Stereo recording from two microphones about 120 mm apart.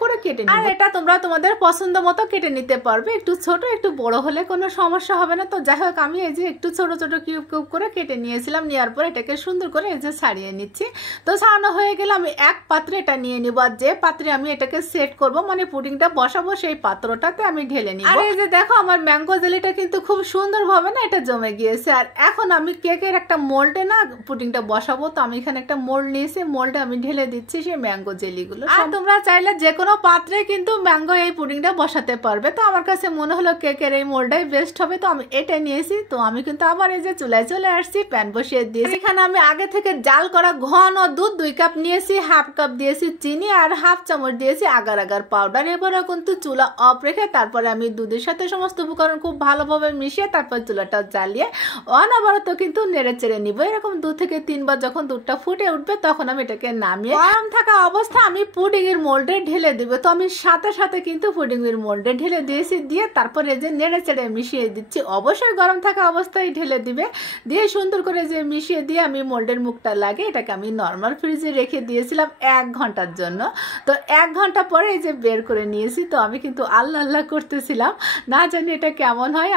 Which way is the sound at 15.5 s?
50° right (ahead or behind).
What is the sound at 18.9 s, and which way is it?
Speech, 35° right (ahead or behind).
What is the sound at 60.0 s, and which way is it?
Speech, 50° right (ahead or behind).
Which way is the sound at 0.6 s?
60° right (ahead or behind).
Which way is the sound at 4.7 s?
35° right (ahead or behind).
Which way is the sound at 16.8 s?
30° right (ahead or behind).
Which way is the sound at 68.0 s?
45° right (ahead or behind).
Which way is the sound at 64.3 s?
50° right (ahead or behind).